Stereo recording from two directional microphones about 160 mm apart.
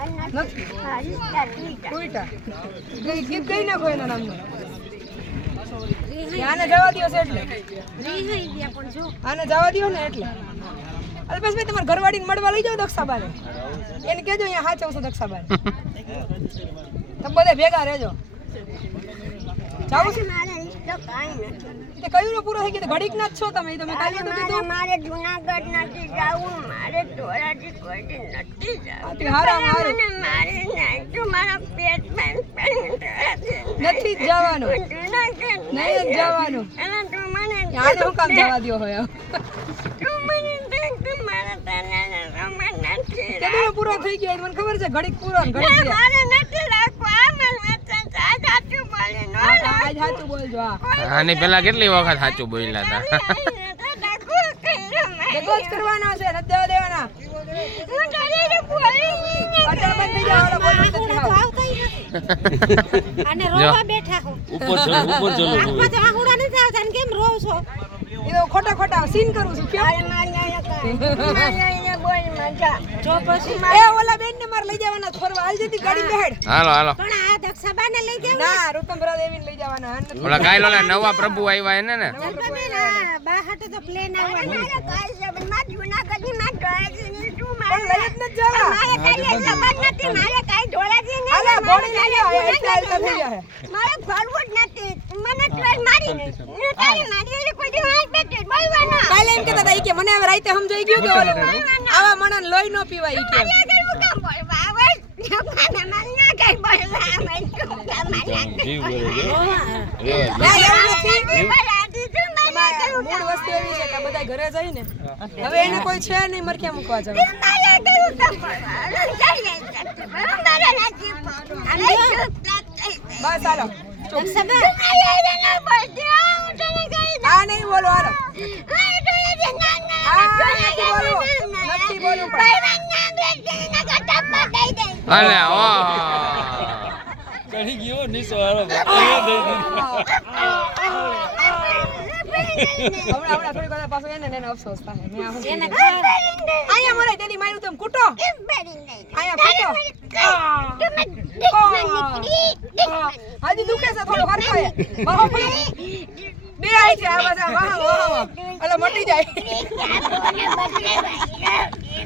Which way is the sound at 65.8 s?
60° right (ahead or behind).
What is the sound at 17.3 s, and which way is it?
Speech, 5° right (ahead or behind).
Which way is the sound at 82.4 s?
60° right (ahead or behind).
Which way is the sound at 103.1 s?
35° left (ahead or behind).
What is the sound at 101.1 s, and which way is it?
Speech, 35° left (ahead or behind).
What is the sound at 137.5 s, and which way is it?
Speech, 55° left (ahead or behind).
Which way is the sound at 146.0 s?
20° left (ahead or behind).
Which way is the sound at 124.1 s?
55° right (ahead or behind).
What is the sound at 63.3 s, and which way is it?
Speech, 45° right (ahead or behind).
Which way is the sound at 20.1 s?
20° left (ahead or behind).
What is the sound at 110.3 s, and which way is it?
A child's voice, 20° right (ahead or behind).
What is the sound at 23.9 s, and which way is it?
Speech, 15° left (ahead or behind).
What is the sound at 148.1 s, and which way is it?
Speech, 15° left (ahead or behind).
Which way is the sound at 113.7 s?
25° left (ahead or behind).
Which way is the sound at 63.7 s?
50° right (ahead or behind).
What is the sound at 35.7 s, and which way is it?
Speech, centre (ahead or behind).